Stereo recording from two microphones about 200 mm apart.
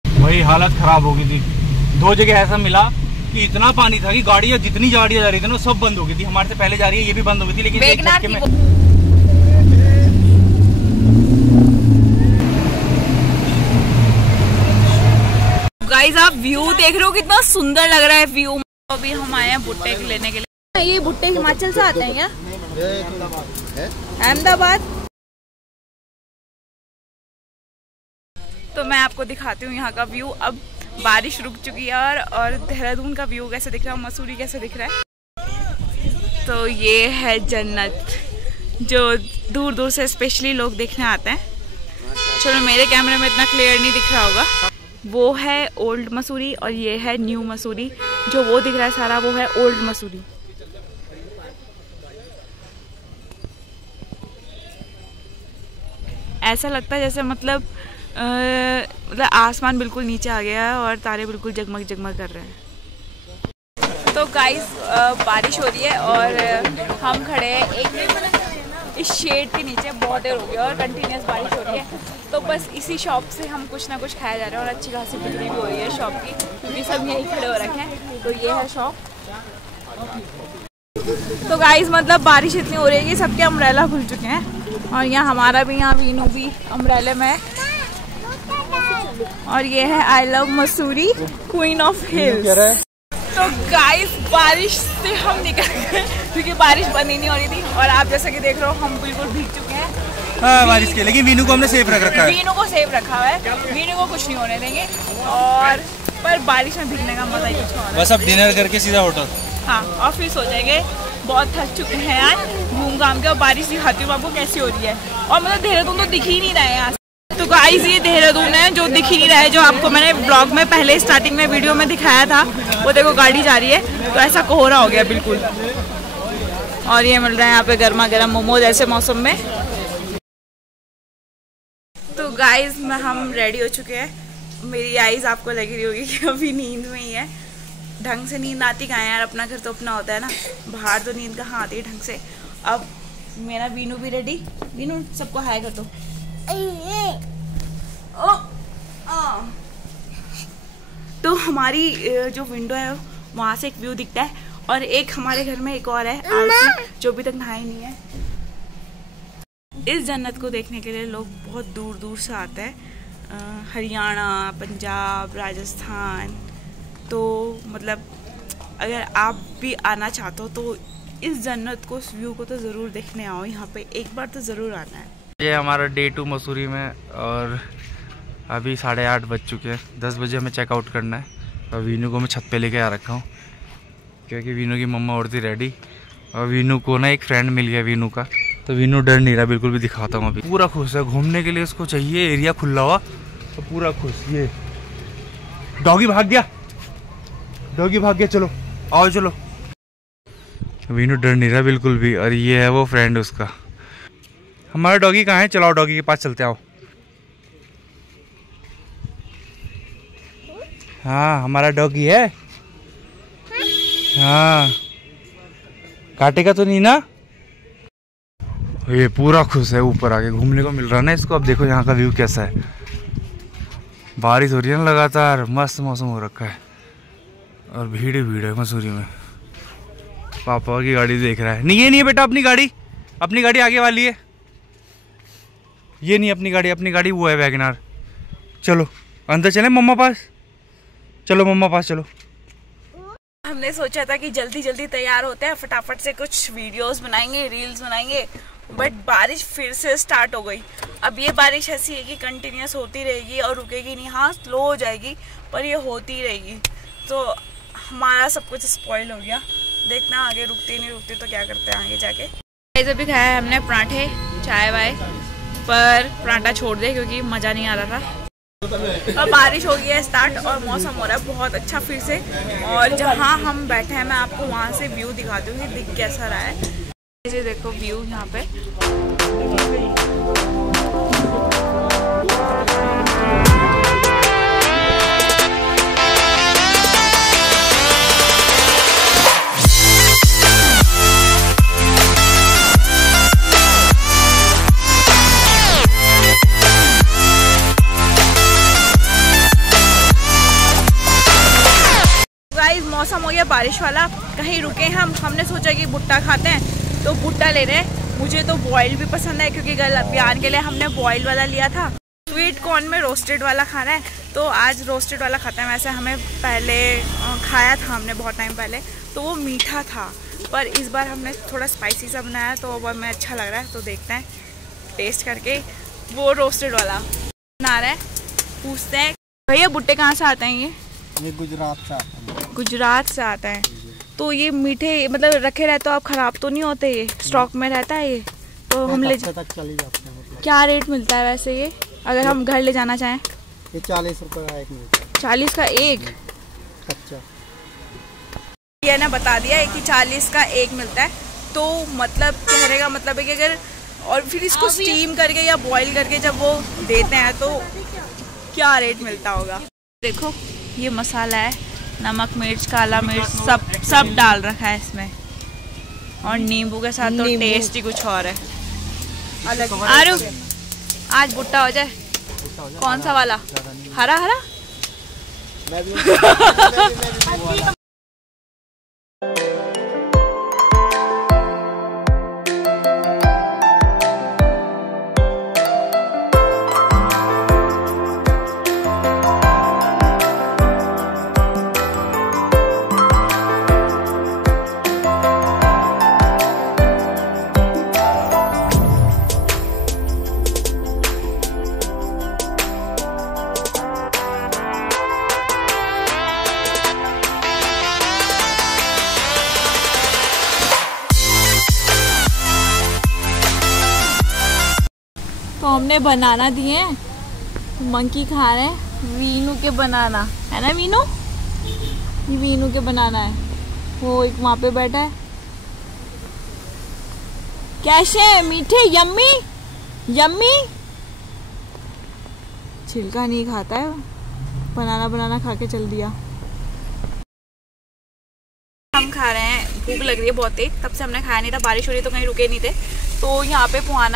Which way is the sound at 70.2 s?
5° right (ahead or behind).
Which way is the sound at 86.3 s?
30° right (ahead or behind).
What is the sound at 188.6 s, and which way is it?
Speech, 25° right (ahead or behind).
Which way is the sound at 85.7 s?
15° right (ahead or behind).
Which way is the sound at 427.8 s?
25° left (ahead or behind).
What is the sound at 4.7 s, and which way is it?
Speech, 10° right (ahead or behind).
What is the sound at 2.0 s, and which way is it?
Speech, 20° right (ahead or behind).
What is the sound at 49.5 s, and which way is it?
Speech, 60° left (ahead or behind).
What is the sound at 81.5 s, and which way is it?
Speech, centre (ahead or behind).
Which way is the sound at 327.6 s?
Centre (ahead or behind).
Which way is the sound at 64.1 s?
5° right (ahead or behind).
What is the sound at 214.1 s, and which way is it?
A man's voice, 10° left (ahead or behind).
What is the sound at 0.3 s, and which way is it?
Speech, 25° right (ahead or behind).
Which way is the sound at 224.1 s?
15° right (ahead or behind).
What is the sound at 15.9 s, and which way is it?
Speech, 5° left (ahead or behind).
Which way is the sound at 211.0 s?
10° right (ahead or behind).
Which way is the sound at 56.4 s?
5° left (ahead or behind).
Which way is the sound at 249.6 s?
10° left (ahead or behind).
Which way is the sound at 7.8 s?
10° left (ahead or behind).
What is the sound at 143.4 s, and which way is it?
A woman's voice, 10° right (ahead or behind).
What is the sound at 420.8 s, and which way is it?
Vehicle, 25° left (ahead or behind).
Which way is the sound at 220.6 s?
25° left (ahead or behind).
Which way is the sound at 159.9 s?
Centre (ahead or behind).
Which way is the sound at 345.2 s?
20° left (ahead or behind).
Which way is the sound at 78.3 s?
15° right (ahead or behind).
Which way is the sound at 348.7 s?
15° left (ahead or behind).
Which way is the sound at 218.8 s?
Centre (ahead or behind).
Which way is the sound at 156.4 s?
20° left (ahead or behind).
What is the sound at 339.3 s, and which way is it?
Speech, 30° left (ahead or behind).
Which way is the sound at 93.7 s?
5° left (ahead or behind).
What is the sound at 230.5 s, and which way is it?
Speech, centre (ahead or behind).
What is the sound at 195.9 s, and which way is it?
A man's voice, 10° left (ahead or behind).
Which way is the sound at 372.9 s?
Centre (ahead or behind).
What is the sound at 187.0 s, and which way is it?
Speech, 5° right (ahead or behind).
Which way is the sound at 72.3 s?
Centre (ahead or behind).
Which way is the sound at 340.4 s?
20° left (ahead or behind).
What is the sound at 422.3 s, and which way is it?
Speech, 20° left (ahead or behind).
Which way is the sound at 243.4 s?
10° left (ahead or behind).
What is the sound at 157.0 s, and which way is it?
A woman's voice, 5° right (ahead or behind).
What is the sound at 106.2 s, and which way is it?
Speech, 5° left (ahead or behind).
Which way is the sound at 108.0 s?
30° left (ahead or behind).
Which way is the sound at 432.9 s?
20° left (ahead or behind).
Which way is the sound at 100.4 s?
15° left (ahead or behind).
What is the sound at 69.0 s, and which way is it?
Speech, 5° right (ahead or behind).